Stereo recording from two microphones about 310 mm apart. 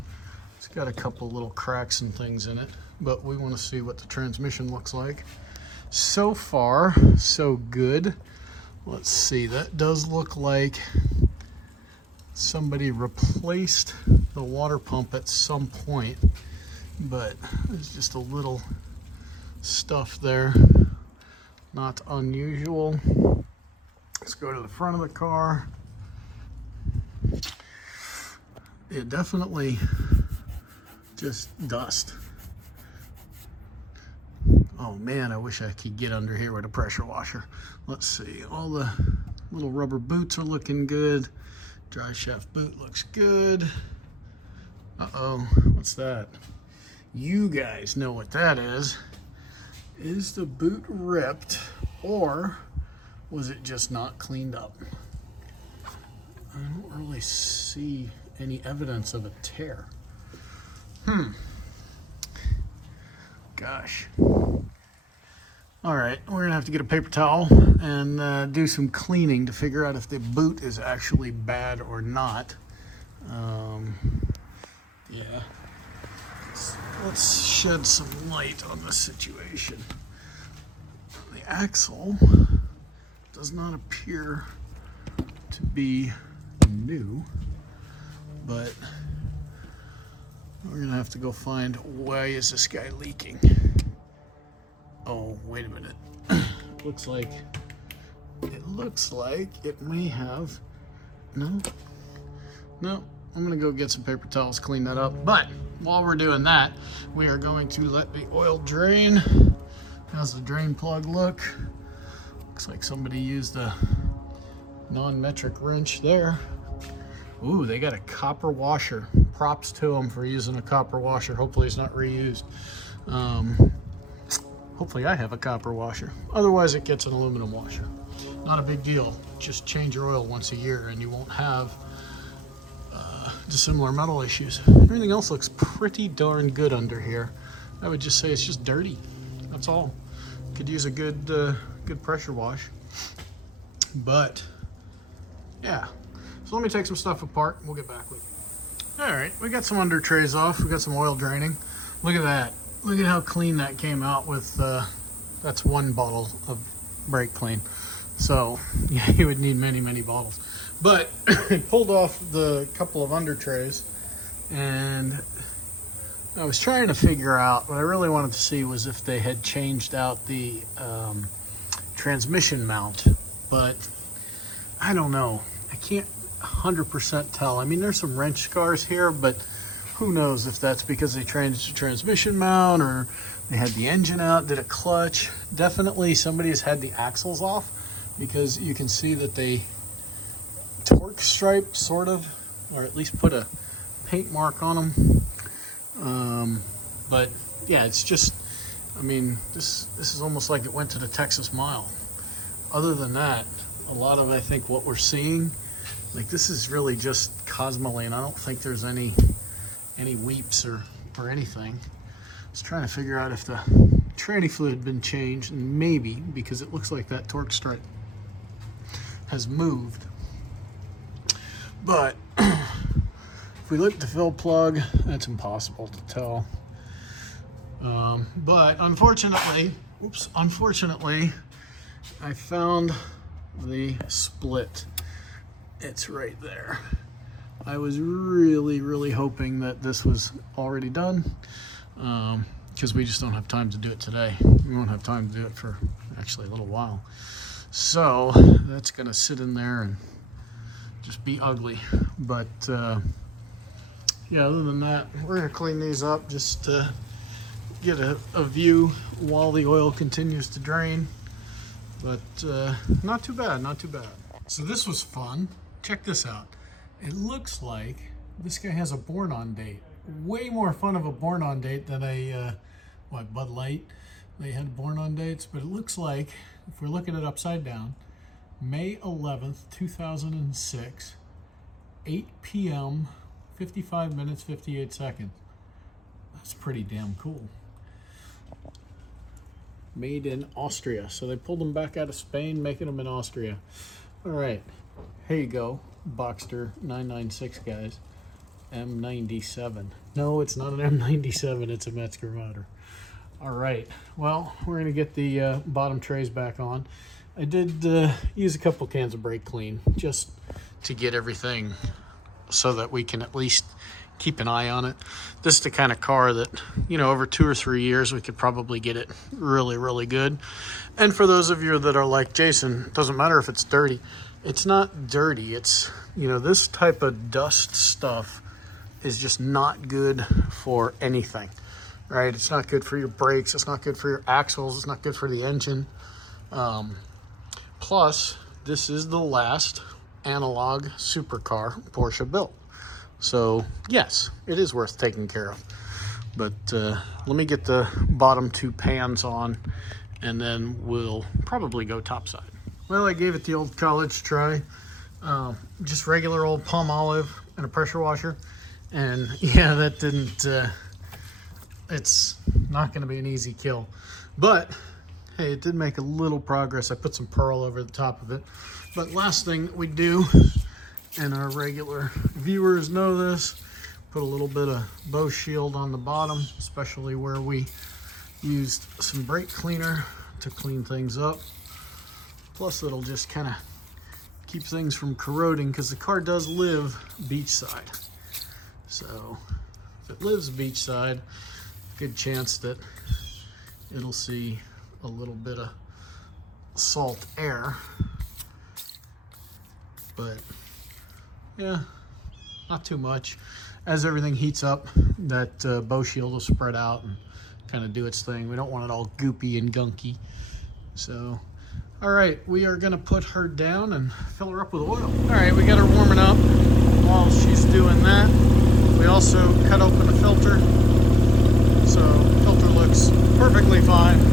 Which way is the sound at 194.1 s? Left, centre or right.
Centre.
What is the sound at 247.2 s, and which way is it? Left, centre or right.
Speech, centre.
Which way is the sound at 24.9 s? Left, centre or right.
Centre.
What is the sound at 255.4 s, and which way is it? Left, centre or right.
Speech, centre.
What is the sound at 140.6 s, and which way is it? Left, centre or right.
Speech, centre.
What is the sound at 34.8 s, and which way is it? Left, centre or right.
Speech, centre.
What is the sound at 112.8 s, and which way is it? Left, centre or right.
Speech, centre.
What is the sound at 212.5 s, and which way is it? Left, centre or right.
Speech, centre.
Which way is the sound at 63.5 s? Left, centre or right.
Centre.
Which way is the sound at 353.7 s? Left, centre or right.
Centre.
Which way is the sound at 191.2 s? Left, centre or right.
Centre.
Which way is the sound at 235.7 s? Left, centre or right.
Centre.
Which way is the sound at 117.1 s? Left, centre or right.
Centre.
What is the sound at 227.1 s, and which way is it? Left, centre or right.
Owl, centre.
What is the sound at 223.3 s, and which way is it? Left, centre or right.
Speech, centre.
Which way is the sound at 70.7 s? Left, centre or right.
Centre.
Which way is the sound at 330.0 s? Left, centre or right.
Centre.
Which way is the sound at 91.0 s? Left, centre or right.
Centre.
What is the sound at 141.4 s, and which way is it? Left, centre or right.
A man's voice, centre.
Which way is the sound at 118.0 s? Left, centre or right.
Centre.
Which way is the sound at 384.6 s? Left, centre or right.
Centre.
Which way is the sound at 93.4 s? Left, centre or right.
Left.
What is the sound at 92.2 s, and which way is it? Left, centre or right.
Speech, centre.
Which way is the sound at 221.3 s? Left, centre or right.
Centre.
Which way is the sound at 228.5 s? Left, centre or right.
Right.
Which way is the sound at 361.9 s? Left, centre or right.
Centre.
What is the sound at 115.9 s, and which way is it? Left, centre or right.
Speech, right.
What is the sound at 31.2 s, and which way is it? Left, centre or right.
Speech, centre.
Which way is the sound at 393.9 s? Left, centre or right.
Centre.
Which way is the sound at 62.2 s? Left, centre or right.
Centre.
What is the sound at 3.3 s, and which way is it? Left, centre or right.
Speech, centre.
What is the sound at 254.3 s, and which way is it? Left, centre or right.
Speech, right.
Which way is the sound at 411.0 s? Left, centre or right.
Centre.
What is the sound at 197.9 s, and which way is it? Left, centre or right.
Speech, right.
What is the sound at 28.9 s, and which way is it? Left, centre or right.
Speech, centre.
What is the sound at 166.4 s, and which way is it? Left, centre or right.
Speech, centre.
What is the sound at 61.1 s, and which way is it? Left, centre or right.
Speech, centre.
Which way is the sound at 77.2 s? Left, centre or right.
Centre.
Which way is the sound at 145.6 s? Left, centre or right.
Centre.